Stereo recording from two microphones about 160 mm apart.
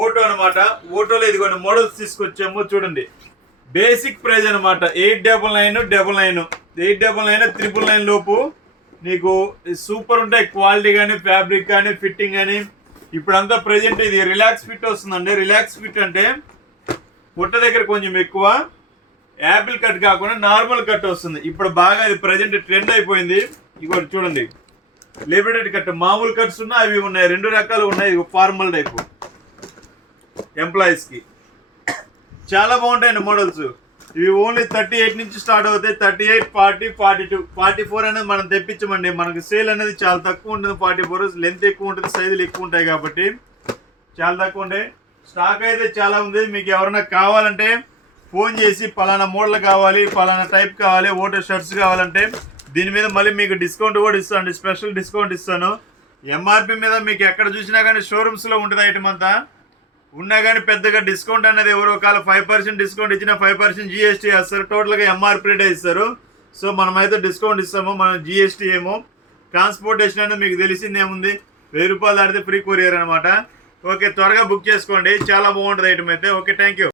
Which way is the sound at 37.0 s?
30° right (ahead or behind).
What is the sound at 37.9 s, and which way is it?
Speech, 5° right (ahead or behind).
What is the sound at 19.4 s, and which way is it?
A man's voice, 35° left (ahead or behind).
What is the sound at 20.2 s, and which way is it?
Speech, 10° left (ahead or behind).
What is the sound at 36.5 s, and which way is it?
Speech, 5° right (ahead or behind).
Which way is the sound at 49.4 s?
45° left (ahead or behind).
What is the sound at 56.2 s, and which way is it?
A man's voice, 45° left (ahead or behind).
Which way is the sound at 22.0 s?
40° left (ahead or behind).